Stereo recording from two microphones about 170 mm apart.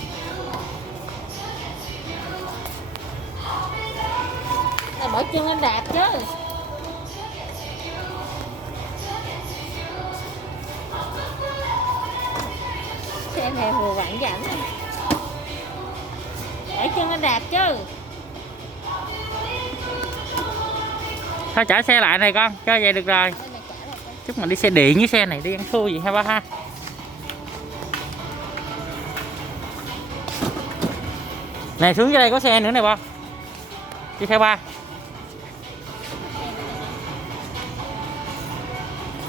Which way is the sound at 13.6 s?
45° left (ahead or behind).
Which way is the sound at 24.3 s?
10° left (ahead or behind).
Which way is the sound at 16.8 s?
45° left (ahead or behind).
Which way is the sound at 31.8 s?
10° left (ahead or behind).